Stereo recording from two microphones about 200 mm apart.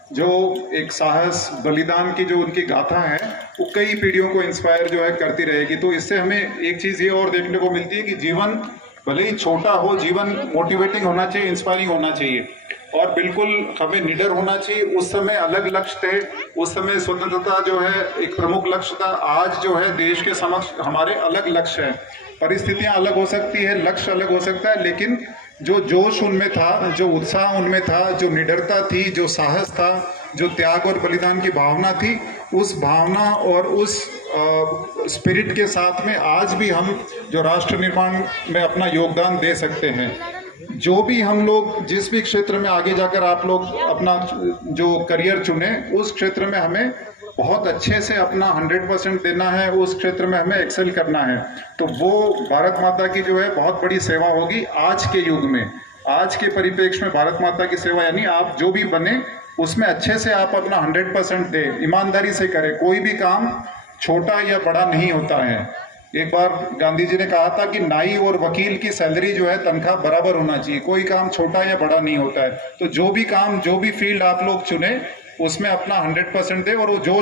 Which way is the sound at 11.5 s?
25° right (ahead or behind).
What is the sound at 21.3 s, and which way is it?
A man's voice, 50° left (ahead or behind).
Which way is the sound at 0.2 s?
45° left (ahead or behind).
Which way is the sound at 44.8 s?
45° left (ahead or behind).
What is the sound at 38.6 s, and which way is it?
A man's voice, 35° left (ahead or behind).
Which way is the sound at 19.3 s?
20° left (ahead or behind).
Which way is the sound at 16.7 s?
20° left (ahead or behind).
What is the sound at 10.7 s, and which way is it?
Speech, 20° left (ahead or behind).